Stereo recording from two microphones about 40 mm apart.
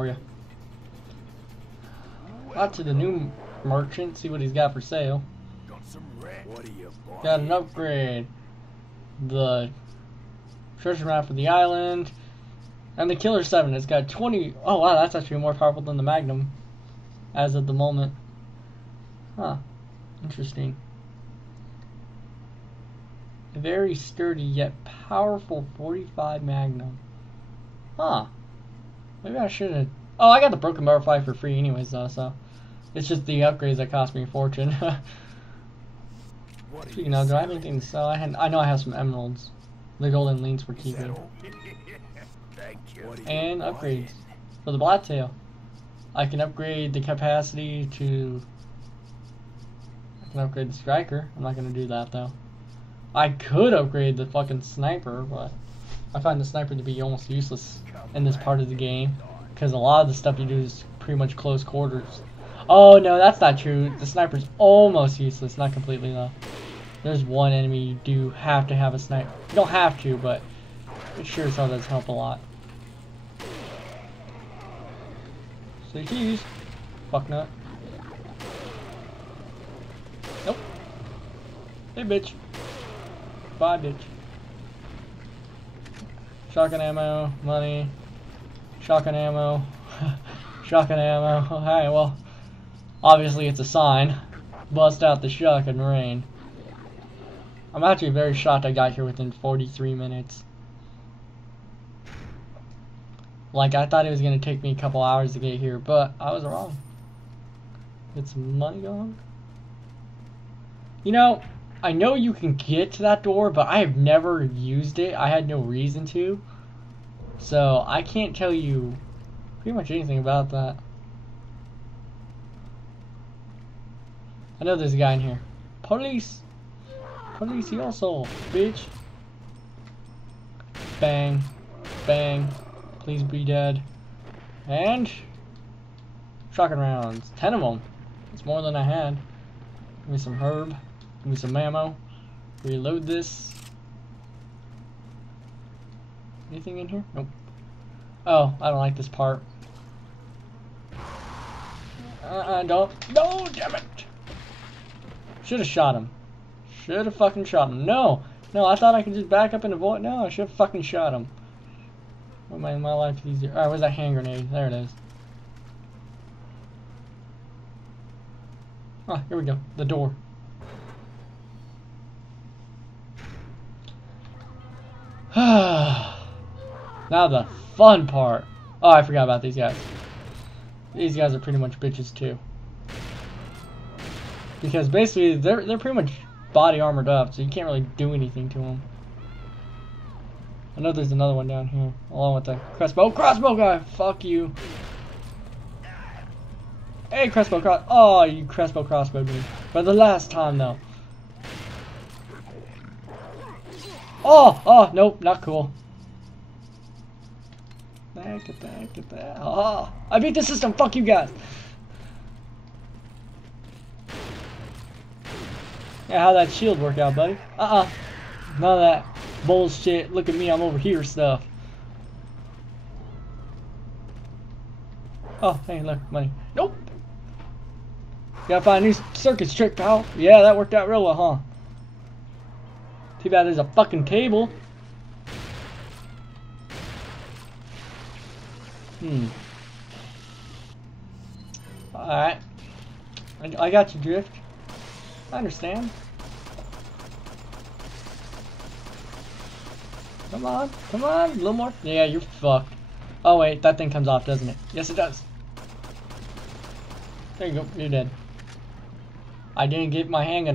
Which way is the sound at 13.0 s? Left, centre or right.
Left.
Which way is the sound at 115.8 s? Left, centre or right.
Left.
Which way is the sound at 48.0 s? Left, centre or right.
Centre.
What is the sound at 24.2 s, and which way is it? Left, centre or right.
Speech, centre.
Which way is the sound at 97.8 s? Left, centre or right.
Centre.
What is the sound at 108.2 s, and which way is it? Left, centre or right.
Speech, centre.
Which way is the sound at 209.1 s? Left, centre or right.
Centre.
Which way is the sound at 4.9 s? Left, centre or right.
Centre.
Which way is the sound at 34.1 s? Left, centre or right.
Centre.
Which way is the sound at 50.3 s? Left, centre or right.
Centre.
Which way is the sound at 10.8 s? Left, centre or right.
Left.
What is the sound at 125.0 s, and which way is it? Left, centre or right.
Speech, centre.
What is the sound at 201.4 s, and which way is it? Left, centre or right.
Fusillade, centre.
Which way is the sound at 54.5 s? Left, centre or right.
Left.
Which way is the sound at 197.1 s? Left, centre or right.
Centre.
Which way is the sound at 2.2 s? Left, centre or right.
Centre.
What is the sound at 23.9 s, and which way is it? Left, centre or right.
Speech, left.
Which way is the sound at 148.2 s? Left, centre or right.
Centre.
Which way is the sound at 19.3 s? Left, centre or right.
Centre.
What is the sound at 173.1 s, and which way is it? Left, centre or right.
Vehicle, centre.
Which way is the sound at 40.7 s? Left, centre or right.
Centre.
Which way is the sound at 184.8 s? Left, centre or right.
Centre.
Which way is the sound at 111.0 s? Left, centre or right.
Centre.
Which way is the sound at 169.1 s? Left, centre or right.
Centre.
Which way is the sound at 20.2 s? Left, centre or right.
Left.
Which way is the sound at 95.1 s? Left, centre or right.
Left.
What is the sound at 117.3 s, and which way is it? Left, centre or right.
Speech, centre.